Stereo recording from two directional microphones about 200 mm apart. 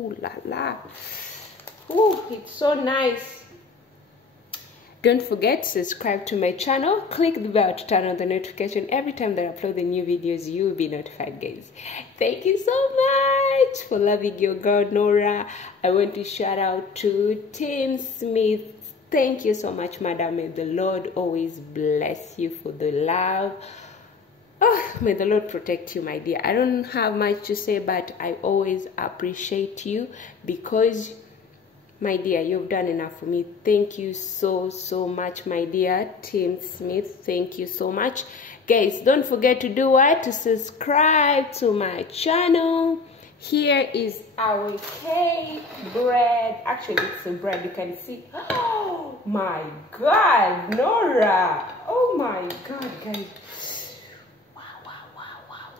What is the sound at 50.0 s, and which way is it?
Speech, 10° left (ahead or behind).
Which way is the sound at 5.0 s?
55° left (ahead or behind).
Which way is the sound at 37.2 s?
45° left (ahead or behind).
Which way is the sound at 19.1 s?
40° left (ahead or behind).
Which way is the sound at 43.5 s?
60° left (ahead or behind).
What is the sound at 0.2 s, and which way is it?
Speech, 55° left (ahead or behind).